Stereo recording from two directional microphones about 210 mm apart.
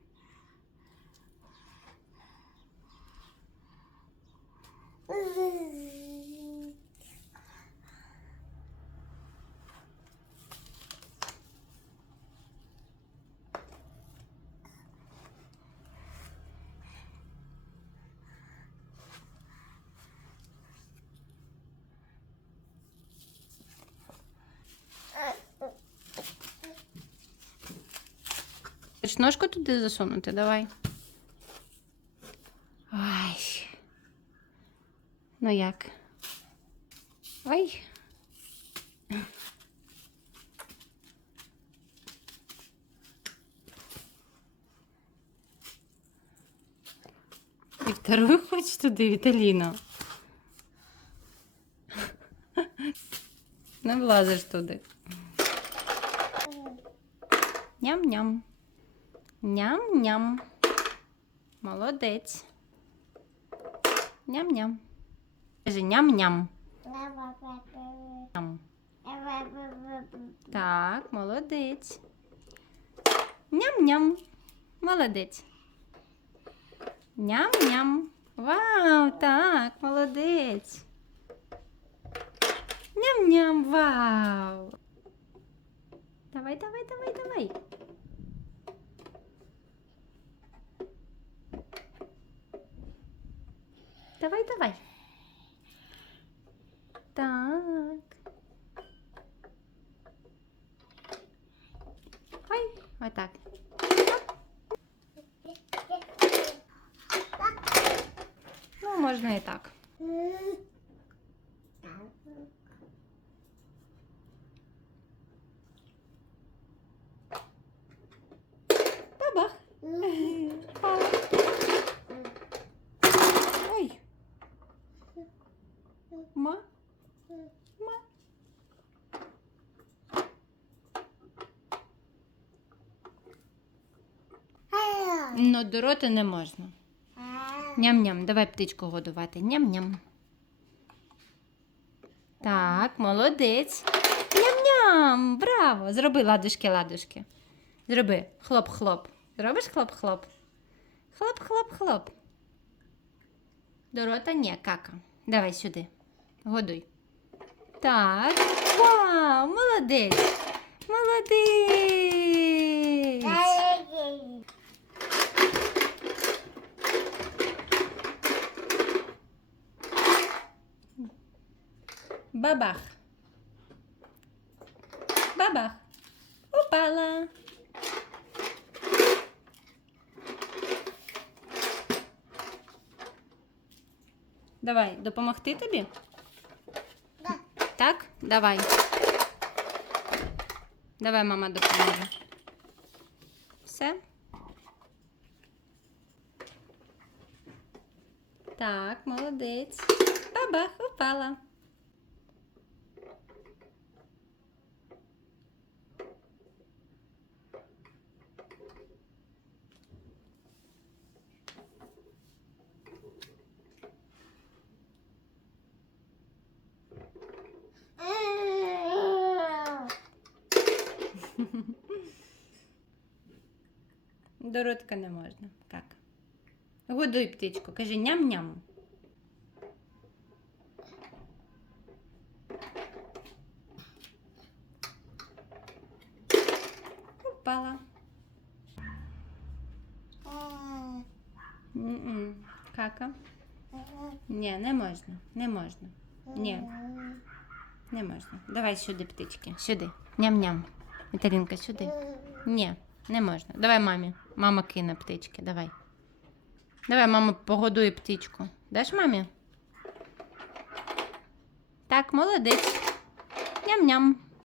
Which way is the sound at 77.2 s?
55° left (ahead or behind).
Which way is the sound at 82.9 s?
55° left (ahead or behind).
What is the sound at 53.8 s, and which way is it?
Speech, 40° left (ahead or behind).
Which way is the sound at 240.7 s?
20° left (ahead or behind).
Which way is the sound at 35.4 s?
40° left (ahead or behind).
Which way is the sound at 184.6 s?
25° left (ahead or behind).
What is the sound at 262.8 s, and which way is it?
Sewing machine, centre (ahead or behind).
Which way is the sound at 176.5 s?
30° left (ahead or behind).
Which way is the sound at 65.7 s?
60° left (ahead or behind).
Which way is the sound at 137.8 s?
45° left (ahead or behind).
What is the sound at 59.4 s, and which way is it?
Speech, 55° left (ahead or behind).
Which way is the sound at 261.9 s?
55° left (ahead or behind).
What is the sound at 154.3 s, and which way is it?
A woman's voice, 50° left (ahead or behind).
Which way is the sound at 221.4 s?
35° left (ahead or behind).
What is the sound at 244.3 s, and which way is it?
Speech, 35° left (ahead or behind).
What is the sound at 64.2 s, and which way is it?
Speech, 50° left (ahead or behind).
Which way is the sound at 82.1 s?
Centre (ahead or behind).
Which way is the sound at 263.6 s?
50° left (ahead or behind).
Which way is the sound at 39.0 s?
35° left (ahead or behind).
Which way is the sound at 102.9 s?
60° left (ahead or behind).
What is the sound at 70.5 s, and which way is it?
Speech, 60° left (ahead or behind).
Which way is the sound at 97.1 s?
60° left (ahead or behind).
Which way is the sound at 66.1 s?
60° left (ahead or behind).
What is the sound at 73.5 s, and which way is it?
Speech, 60° left (ahead or behind).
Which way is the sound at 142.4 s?
50° left (ahead or behind).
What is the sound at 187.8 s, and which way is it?
Speech, 45° left (ahead or behind).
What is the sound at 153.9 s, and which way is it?
A woman's voice, 55° left (ahead or behind).